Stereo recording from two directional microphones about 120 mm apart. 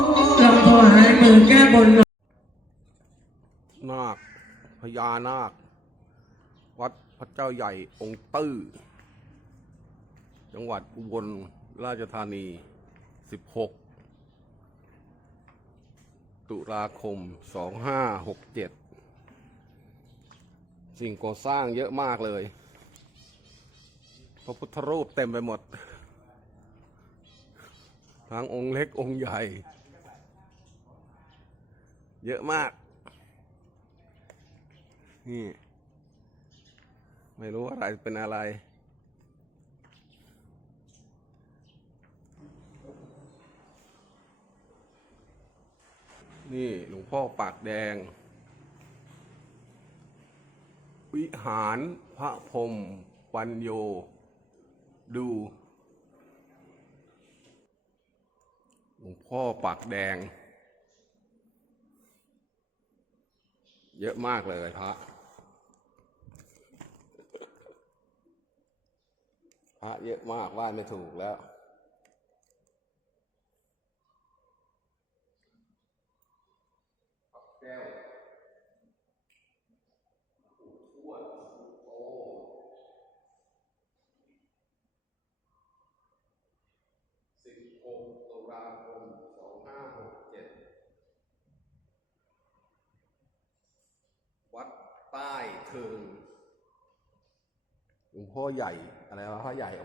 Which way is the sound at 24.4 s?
25° right (ahead or behind).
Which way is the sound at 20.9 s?
35° right (ahead or behind).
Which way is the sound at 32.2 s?
25° right (ahead or behind).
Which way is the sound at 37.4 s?
20° right (ahead or behind).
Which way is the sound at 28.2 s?
20° right (ahead or behind).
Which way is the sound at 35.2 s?
20° right (ahead or behind).